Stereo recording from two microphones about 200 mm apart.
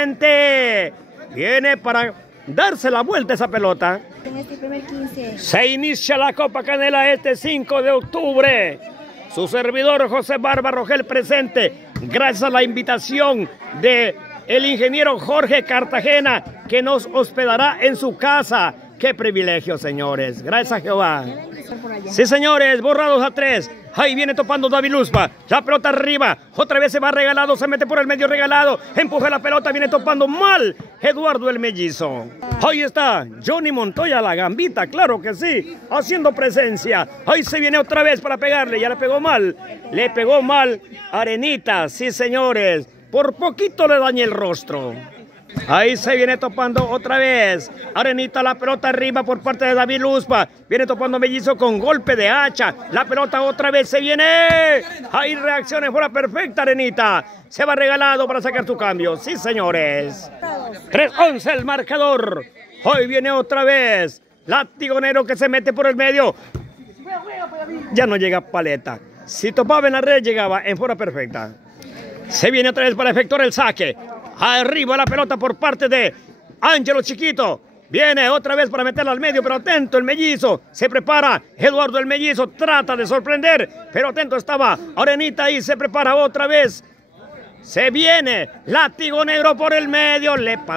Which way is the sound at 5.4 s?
5° left (ahead or behind).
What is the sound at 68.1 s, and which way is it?
A man's voice, 5° left (ahead or behind).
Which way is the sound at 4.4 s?
35° left (ahead or behind).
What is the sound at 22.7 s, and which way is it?
A man's voice, centre (ahead or behind).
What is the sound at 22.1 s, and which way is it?
A man's voice, centre (ahead or behind).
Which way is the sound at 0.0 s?
5° left (ahead or behind).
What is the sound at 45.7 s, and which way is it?
Speech, centre (ahead or behind).